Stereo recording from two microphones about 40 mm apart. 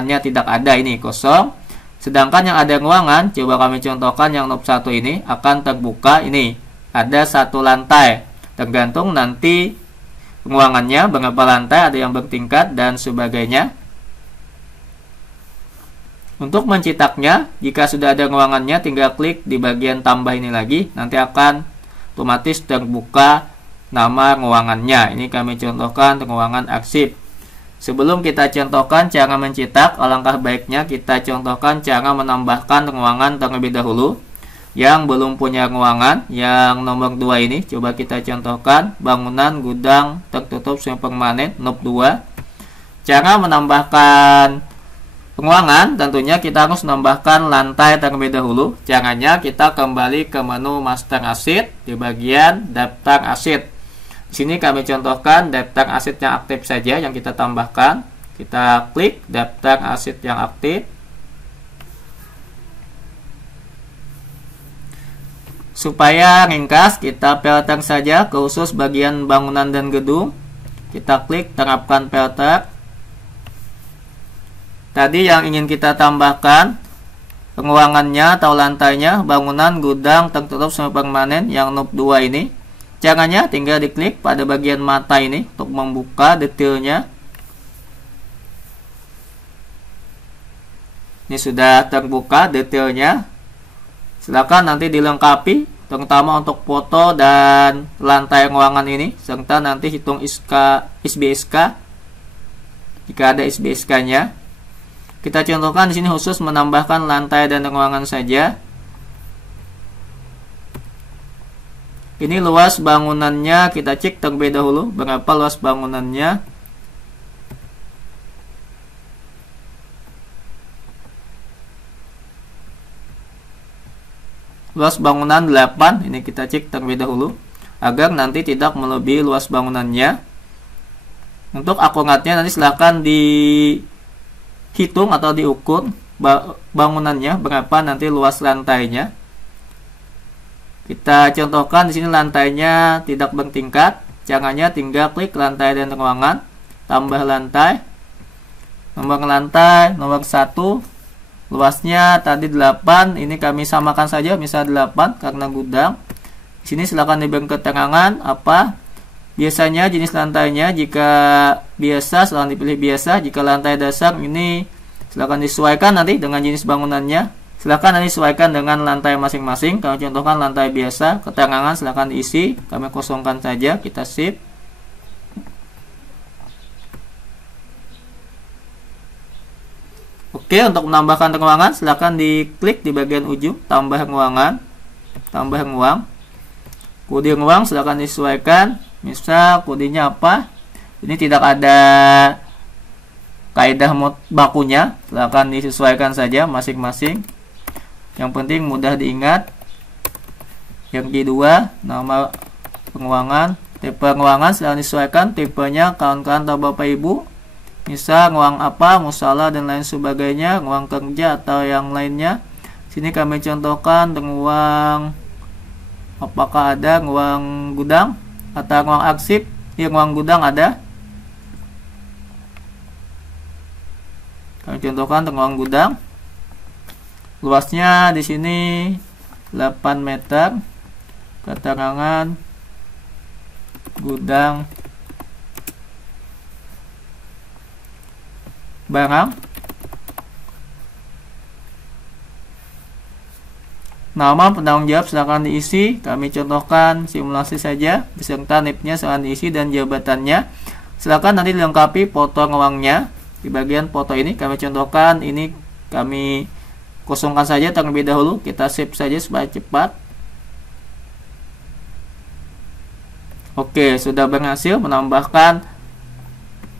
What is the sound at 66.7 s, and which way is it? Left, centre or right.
Speech, centre.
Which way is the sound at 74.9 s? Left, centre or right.
Centre.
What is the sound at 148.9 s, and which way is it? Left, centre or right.
Speech, centre.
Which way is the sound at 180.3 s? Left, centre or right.
Centre.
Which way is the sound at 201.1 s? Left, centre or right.
Centre.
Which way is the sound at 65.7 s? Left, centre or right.
Centre.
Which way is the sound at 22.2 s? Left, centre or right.
Centre.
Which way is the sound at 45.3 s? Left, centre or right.
Centre.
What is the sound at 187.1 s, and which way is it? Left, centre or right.
Speech, centre.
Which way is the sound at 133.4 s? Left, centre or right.
Centre.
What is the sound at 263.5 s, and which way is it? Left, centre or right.
Speech, centre.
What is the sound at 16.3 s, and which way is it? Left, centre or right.
Speech, centre.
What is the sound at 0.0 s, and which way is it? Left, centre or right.
Speech, centre.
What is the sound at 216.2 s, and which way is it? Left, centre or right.
A man's voice, centre.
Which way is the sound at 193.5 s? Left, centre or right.
Centre.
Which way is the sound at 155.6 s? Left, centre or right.
Centre.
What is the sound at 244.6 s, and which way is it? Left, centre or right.
Speech, centre.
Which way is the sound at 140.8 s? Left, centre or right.
Centre.